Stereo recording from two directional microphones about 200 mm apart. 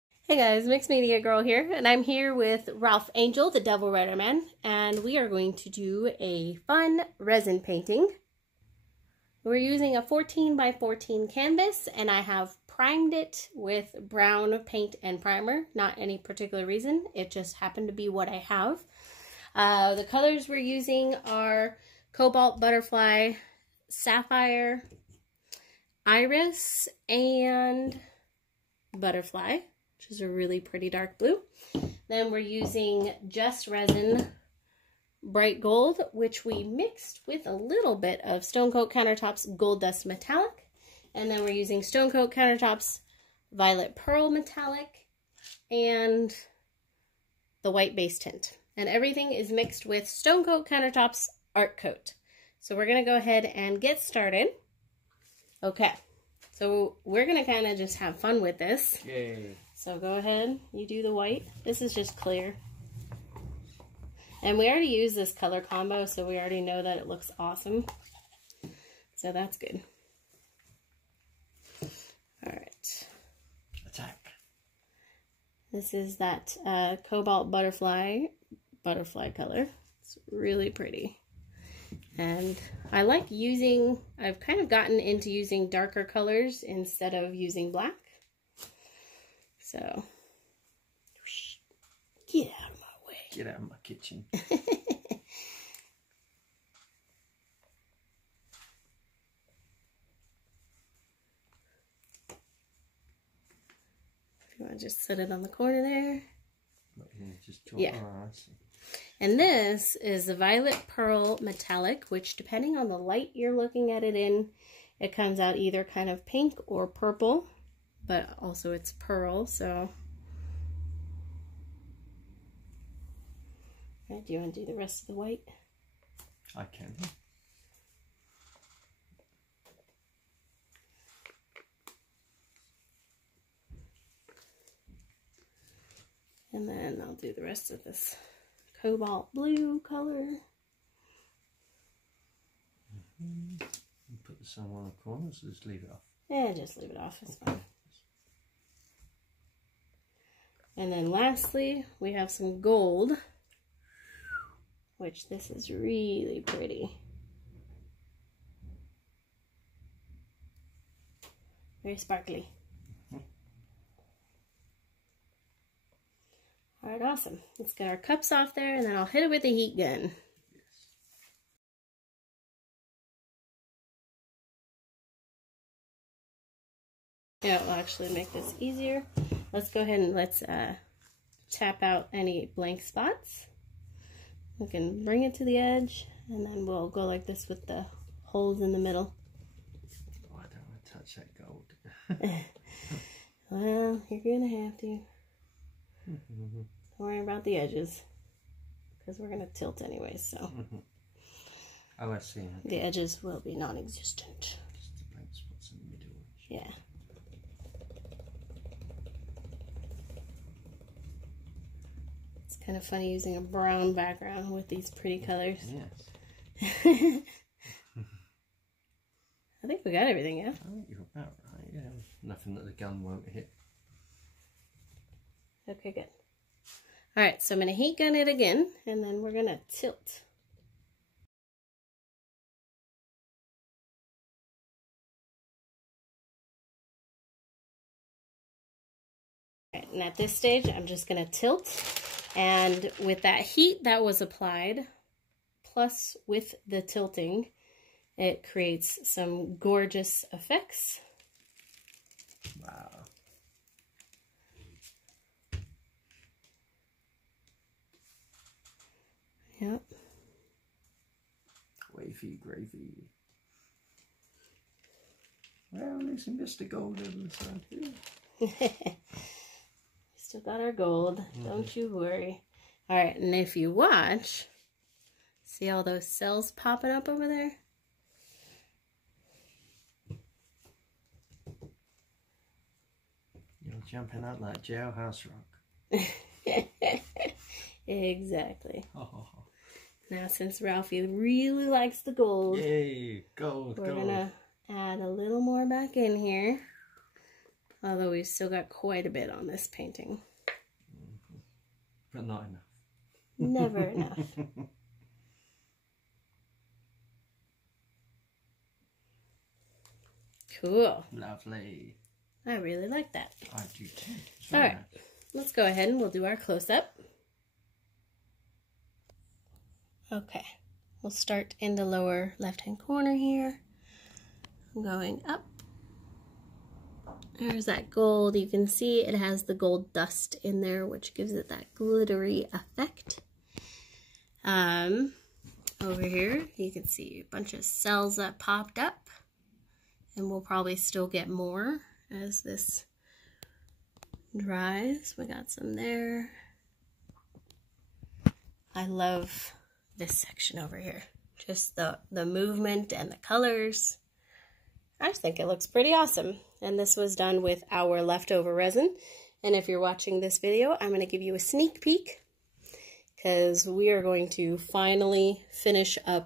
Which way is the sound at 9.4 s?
20° right (ahead or behind).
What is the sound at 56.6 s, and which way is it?
A woman's voice, 45° left (ahead or behind).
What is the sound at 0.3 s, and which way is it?
A woman's voice, 15° right (ahead or behind).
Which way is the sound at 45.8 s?
55° left (ahead or behind).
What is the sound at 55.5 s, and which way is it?
Speech, 25° left (ahead or behind).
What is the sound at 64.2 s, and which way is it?
A woman's voice, 40° left (ahead or behind).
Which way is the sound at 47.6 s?
35° left (ahead or behind).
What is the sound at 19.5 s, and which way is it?
Speech, 15° left (ahead or behind).